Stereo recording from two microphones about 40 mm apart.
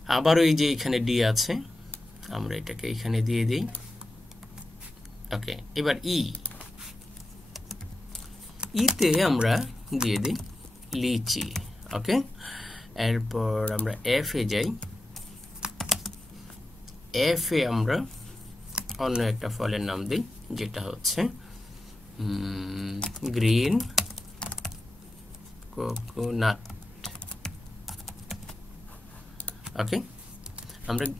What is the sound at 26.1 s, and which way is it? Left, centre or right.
Speech, centre.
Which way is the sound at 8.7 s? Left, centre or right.
Centre.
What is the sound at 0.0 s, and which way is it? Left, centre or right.
Speech, centre.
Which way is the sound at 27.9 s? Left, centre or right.
Centre.